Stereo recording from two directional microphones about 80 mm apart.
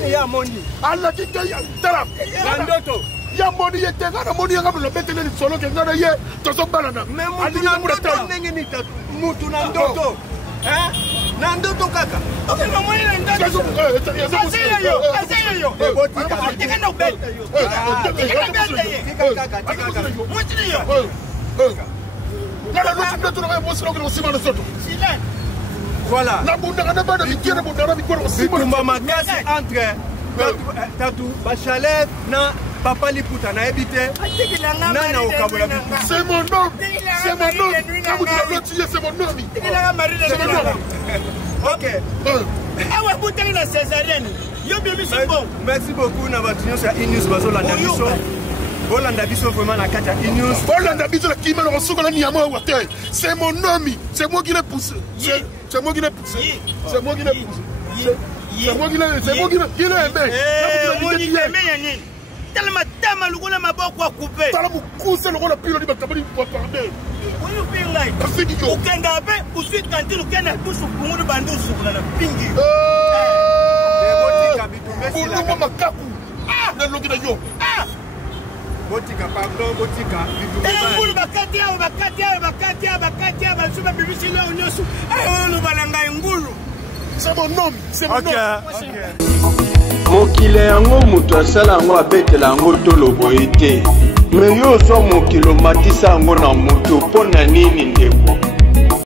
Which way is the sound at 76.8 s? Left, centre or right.
Centre.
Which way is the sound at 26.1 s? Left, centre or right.
Centre.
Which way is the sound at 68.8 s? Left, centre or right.
Left.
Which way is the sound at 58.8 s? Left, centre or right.
Right.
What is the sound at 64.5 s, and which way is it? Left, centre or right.
Speech, right.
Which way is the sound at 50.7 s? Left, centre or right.
Centre.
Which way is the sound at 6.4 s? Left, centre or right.
Centre.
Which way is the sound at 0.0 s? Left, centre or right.
Left.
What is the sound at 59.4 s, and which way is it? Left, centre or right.
Speech, right.